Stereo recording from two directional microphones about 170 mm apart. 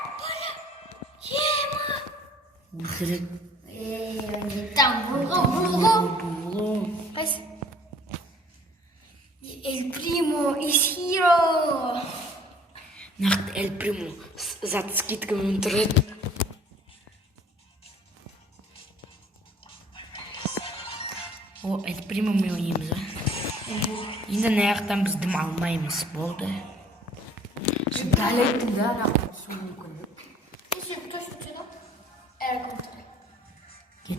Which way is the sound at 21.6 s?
Centre (ahead or behind).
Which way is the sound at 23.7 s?
30° left (ahead or behind).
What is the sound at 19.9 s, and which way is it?
Music, 30° left (ahead or behind).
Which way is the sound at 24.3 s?
5° right (ahead or behind).